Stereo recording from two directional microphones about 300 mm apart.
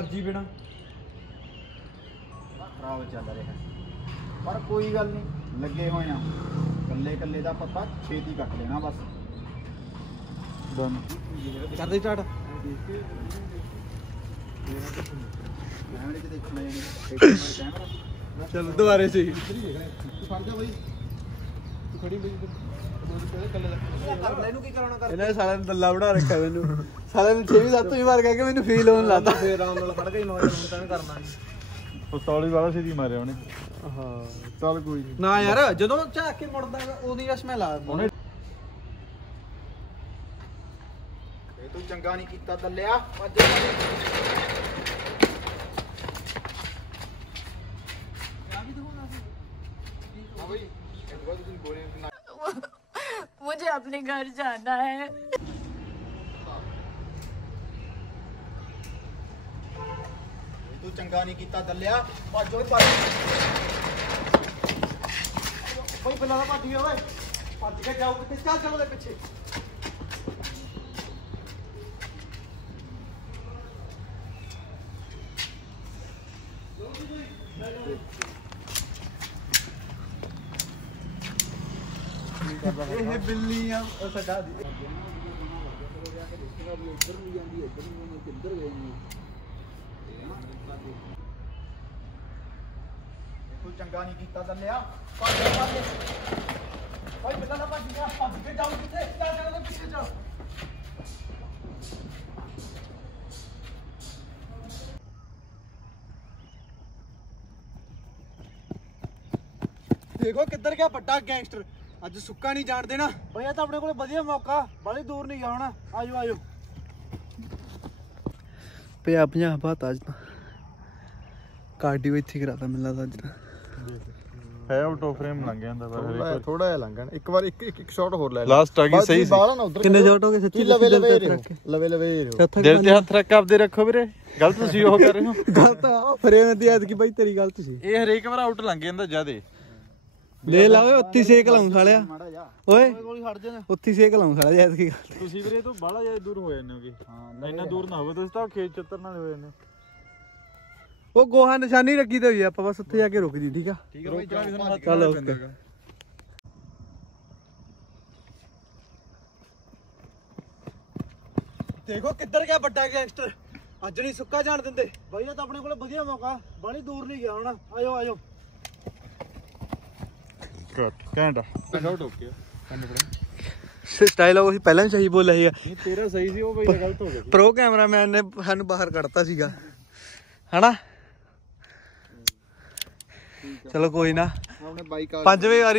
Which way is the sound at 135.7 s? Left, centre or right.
Centre.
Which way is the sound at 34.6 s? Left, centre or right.
Centre.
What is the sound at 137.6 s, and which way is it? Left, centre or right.
Speech, centre.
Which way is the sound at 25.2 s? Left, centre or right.
Centre.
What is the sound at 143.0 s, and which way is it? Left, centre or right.
Speech, centre.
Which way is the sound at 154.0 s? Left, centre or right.
Left.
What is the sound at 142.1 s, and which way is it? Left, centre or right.
Speech, centre.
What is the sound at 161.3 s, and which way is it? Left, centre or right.
Clip-clop, right.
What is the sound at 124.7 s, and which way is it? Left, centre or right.
Speech, centre.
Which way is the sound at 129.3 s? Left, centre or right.
Centre.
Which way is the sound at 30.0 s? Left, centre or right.
Centre.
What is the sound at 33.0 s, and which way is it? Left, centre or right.
Speech, centre.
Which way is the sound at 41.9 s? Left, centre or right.
Left.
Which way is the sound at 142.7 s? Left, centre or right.
Right.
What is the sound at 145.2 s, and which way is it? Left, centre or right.
Speech, centre.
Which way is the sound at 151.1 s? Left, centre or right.
Centre.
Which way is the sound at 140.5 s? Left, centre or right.
Centre.